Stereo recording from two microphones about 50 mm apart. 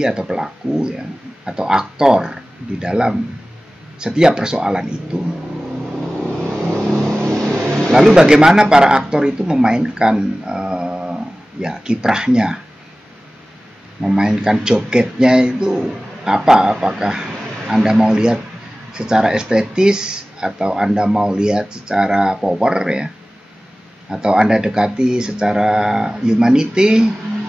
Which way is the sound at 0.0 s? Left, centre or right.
Centre.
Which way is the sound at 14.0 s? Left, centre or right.
Centre.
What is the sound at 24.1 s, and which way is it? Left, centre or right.
Speech, centre.